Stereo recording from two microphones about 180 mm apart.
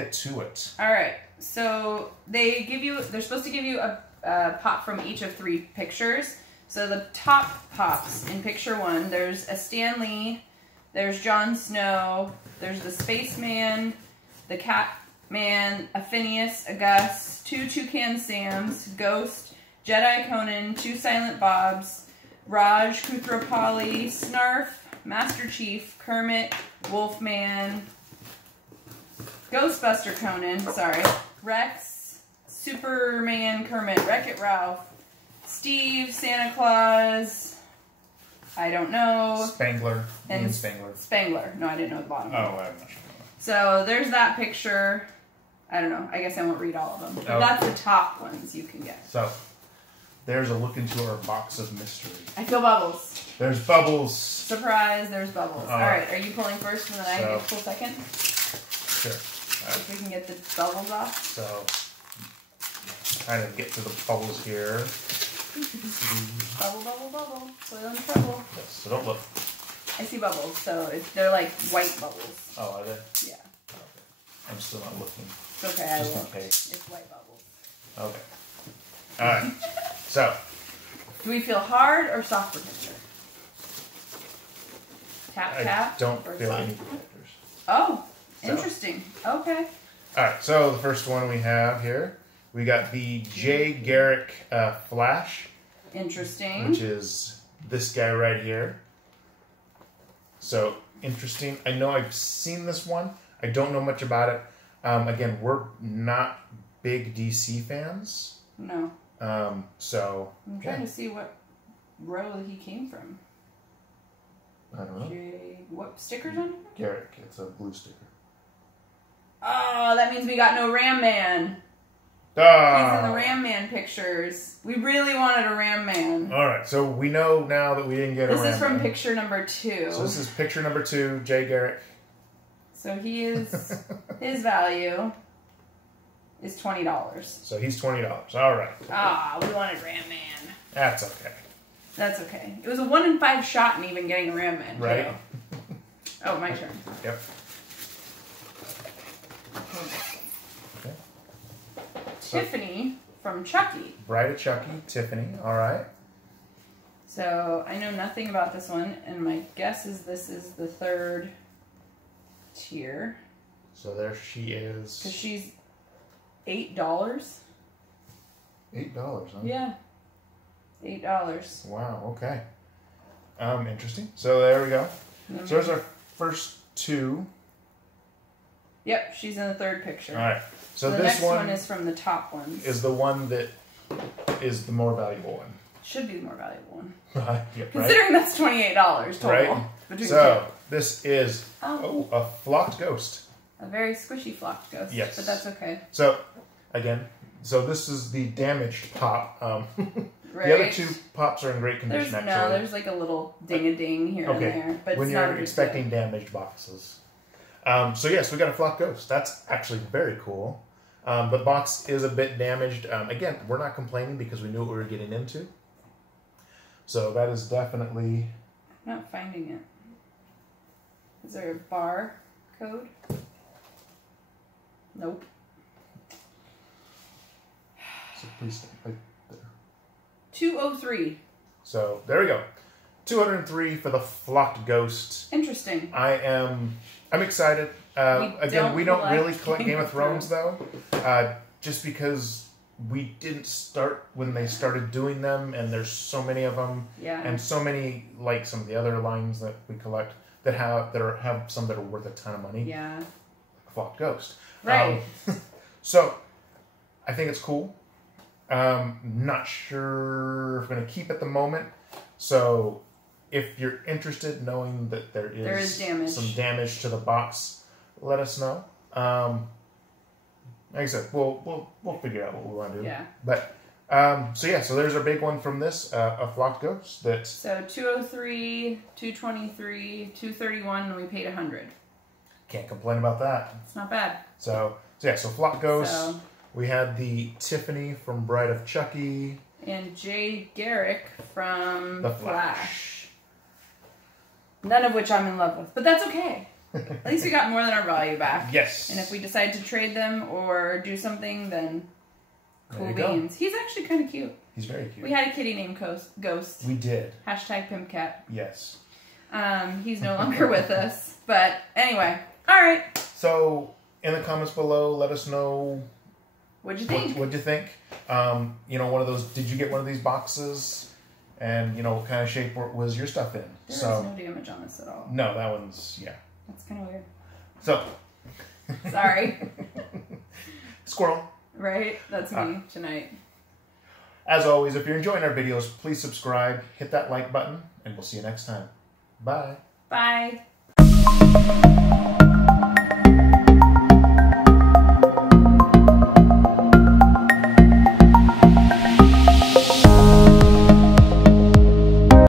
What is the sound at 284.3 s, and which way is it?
Speech, 5° right (ahead or behind).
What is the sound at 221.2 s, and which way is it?
Speech, 10° left (ahead or behind).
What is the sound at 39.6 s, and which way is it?
Speech, 5° right (ahead or behind).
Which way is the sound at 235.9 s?
10° right (ahead or behind).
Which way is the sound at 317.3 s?
10° right (ahead or behind).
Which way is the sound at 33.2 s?
10° left (ahead or behind).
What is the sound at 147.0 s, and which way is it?
Speech, 10° right (ahead or behind).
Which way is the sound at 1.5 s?
10° left (ahead or behind).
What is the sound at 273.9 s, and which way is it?
Speech, 5° right (ahead or behind).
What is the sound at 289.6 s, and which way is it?
Speech, 10° left (ahead or behind).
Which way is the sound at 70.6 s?
10° left (ahead or behind).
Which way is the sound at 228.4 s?
10° left (ahead or behind).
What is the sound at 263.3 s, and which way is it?
Speech, 10° right (ahead or behind).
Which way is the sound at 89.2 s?
10° left (ahead or behind).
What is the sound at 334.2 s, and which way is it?
Speech, 10° right (ahead or behind).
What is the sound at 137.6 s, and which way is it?
Speech, 5° right (ahead or behind).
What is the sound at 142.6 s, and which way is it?
Speech, 10° left (ahead or behind).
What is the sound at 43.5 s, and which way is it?
Speech, 10° left (ahead or behind).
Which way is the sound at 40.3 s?
10° left (ahead or behind).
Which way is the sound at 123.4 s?
10° left (ahead or behind).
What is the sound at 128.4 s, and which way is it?
A woman's voice, 10° left (ahead or behind).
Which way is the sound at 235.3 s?
10° left (ahead or behind).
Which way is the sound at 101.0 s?
5° right (ahead or behind).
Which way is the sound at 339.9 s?
10° left (ahead or behind).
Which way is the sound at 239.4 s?
10° left (ahead or behind).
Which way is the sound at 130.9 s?
10° right (ahead or behind).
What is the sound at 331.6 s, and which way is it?
Speech, 10° left (ahead or behind).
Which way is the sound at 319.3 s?
10° right (ahead or behind).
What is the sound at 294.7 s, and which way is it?
Speech, 10° left (ahead or behind).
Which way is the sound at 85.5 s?
5° right (ahead or behind).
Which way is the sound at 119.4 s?
10° left (ahead or behind).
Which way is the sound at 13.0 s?
10° left (ahead or behind).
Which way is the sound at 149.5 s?
Centre (ahead or behind).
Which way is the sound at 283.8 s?
10° left (ahead or behind).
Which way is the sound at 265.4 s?
10° left (ahead or behind).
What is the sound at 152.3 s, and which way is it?
Speech, 5° left (ahead or behind).